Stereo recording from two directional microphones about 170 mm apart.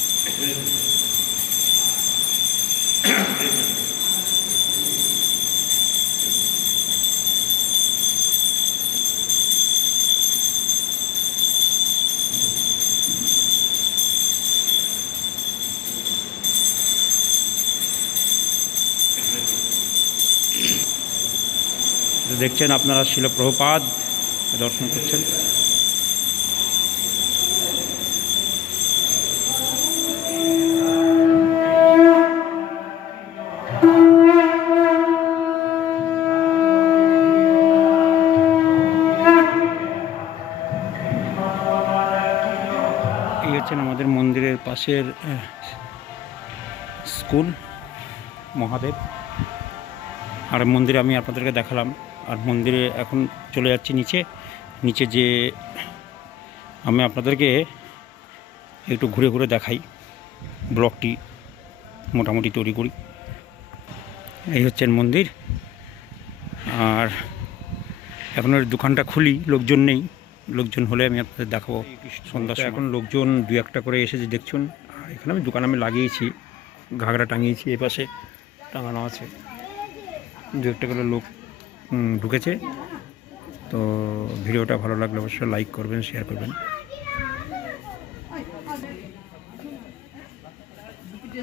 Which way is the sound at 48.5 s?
10° left (ahead or behind).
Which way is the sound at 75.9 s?
5° right (ahead or behind).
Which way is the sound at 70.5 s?
5° left (ahead or behind).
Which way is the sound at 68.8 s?
Centre (ahead or behind).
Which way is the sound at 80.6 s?
Centre (ahead or behind).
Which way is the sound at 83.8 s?
25° left (ahead or behind).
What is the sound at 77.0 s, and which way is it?
Speech, 10° left (ahead or behind).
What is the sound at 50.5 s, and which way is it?
Speech, 5° left (ahead or behind).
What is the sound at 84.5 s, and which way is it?
Speech, 10° left (ahead or behind).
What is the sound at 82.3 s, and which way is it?
Speech, 5° left (ahead or behind).